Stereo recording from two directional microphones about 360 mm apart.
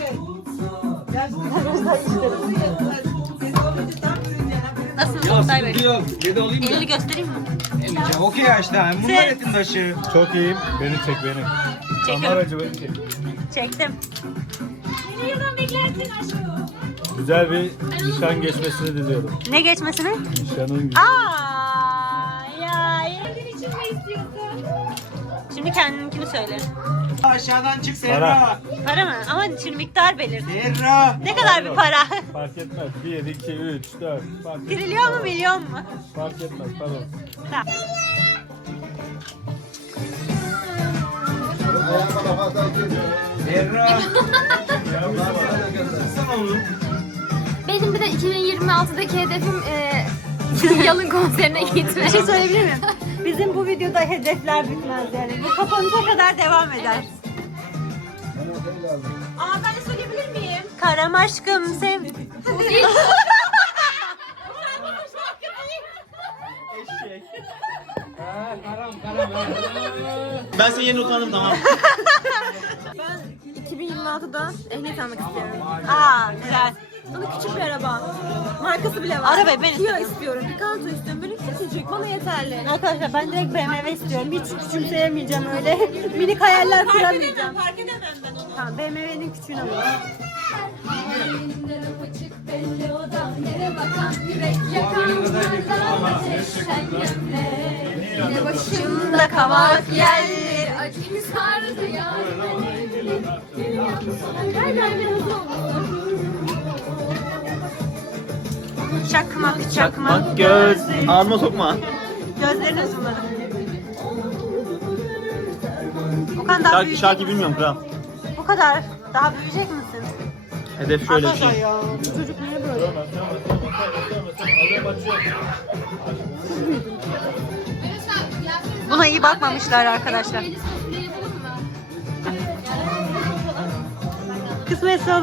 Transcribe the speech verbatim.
Nasıl Oktay Bey? elini göstereyim mi? Okey işte. Bunlar etin taşı. Çok iyiyim. Beni çek beni. Kameracı beni çek. Çektim. Beni yıldan beklersin aşkım. Güzel bir nişan geçmesini diliyorum. Ne geçmesini? Nişanın. Aaa ya. Kendin için ne istiyorsun? Şimdi kendininkini söyle. Aşağıdan çık Serra. Para. Para mı? Ama şimdi miktar belirt. Serra. Ne kadar bir para? Fark etmez. bir, iki, üç, dört. Trilyon mu milyon mu? Fark etmez. Tamam. Tamam. Serra. Benim bir de iki bin yirmi altıdaki hedefim e, Yalın konserine gitmek. Bir şey söyleyebilir miyim? Bizim bu videoda hedefler bitmez yani. Bu kapanışa kadar devam eder. Aa ben de söyleyebilir miyim? Karam aşkım sev... Ben seni yeni utandım tamam. Ben iki bin yirmi altıda ehliyet almak istiyorum. Aa güzel. Bana küçük bir araba. Markası bile var. Araba ben istiyorum. istiyorum. Picanto istiyorum. Böyle küçücük. Bana yeterli. Arkadaşlar ben direkt B M W istiyorum. Hiç küçümseyemeyeceğim öyle. Minik hayaller kuramayacağım. Fark edemem ben onu. Tamam B M W'nin küçüğünü alalım. Başımda kavak yerleri acım sardı ya. Çakmak çakmak göz. Ağzıma sokma. Gözlerini zoomladım. Okan daha büyüyecek. Şarkı bilmiyorum kral. Bu kadar. Daha büyüyecek misin? Hedef şöyle bir şey. Ya. Bu çocuk niye böyle? Buna iyi bakmamışlar arkadaşlar. Kısmetse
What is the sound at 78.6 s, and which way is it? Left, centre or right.
A woman's voice, centre.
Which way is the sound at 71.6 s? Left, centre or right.
Centre.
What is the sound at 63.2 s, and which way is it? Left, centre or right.
Snicker, centre.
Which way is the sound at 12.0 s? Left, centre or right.
Centre.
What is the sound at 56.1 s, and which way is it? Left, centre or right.
Speech, left.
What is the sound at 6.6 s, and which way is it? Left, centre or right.
Speech, centre.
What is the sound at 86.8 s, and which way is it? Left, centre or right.
Speech, right.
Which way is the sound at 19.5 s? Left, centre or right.
Centre.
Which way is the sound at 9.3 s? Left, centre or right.
Left.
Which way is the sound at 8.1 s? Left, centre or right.
Left.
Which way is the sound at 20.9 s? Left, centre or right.
Centre.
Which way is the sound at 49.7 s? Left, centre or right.
Centre.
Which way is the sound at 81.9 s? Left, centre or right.
Centre.